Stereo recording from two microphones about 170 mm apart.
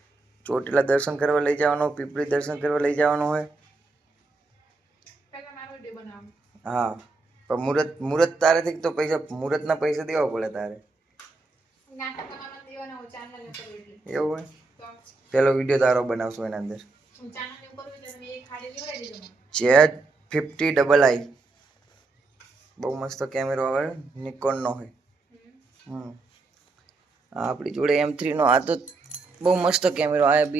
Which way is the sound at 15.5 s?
5° left (ahead or behind).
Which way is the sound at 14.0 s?
Centre (ahead or behind).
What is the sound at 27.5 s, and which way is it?
Speech, centre (ahead or behind).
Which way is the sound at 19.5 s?
5° left (ahead or behind).